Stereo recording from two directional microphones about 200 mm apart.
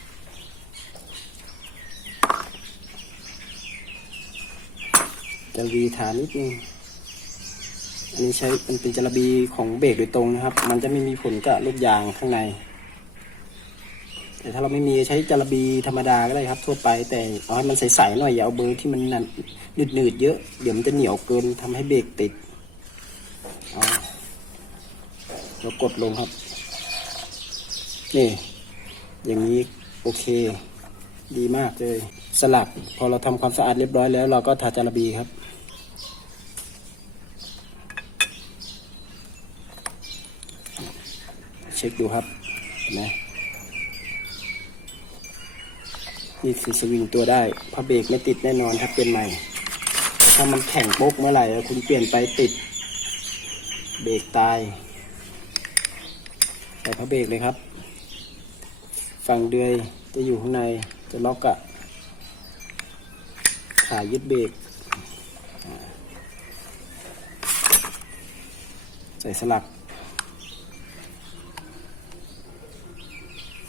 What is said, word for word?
จระบีฐานนิดนึงอันนี้ใช้มันเป็นจระบีของเบรกโดยตรงนะครับมันจะไม่มีผลกับลูกยางข้างในแต่ถ้าเราไม่มีใช้จระบีธรรมดาก็ได้ครับทั่วไปแต่เอาให้มันใสๆหน่อยอย่าเอาเบอร์ที่มันหนืดๆเยอะเดี๋ยวมันจะเหนียวเกินทำให้เบรกติดเอาเรากดลงครับนี่อย่างนี้โอเคดีมากเลยสลักพอเราทำความสะอาดเรียบร้อยแล้วเราก็ทาจระบีครับเช็คดูครับเห็นไหมนี่คือสวิงตัวได้เพราะเบรกไม่ติดแน่นอนถ้าเปลี่ยนใหม่ถ้ามันแข็งโป๊กเมื่อไหร่คุณเปลี่ยนไปติดเบรกตายใส่พระเบรกเลยครับฝั่งเดือยจะอยู่ข้างในจะล็อกกับขายึดเบรกใส่สลัก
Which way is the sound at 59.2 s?
35° left (ahead or behind).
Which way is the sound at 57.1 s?
35° left (ahead or behind).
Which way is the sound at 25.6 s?
30° left (ahead or behind).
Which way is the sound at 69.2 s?
30° left (ahead or behind).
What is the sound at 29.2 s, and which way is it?
Speech, 35° left (ahead or behind).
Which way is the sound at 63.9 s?
30° left (ahead or behind).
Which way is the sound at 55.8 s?
5° left (ahead or behind).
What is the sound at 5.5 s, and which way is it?
Speech, 30° left (ahead or behind).